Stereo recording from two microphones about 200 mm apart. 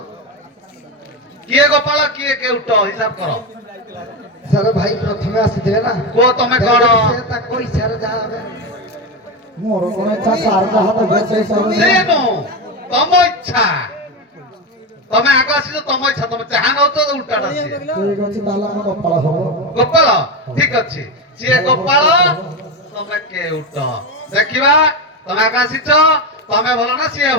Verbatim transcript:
किए गोपाल किए केउट हिसाब करो सर भाई प्रथमे आसीथिले ना को तमे कोन से ता कोई सर जावे मोर कोन इच्छा सार जहा तो बेचे सब से नो तम इच्छा तमे आगा आसी तो तम इच्छा तमे चाहा न तो उल्टा आसी ठीक अछि ताला हम गोपाल हो गोपाल ठीक अछि जे गोपाल तमे केउट देखिबा तमे आगा आसी तमे भलो ना से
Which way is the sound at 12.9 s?
30° right (ahead or behind).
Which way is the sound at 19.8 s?
30° right (ahead or behind).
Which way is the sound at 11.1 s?
55° right (ahead or behind).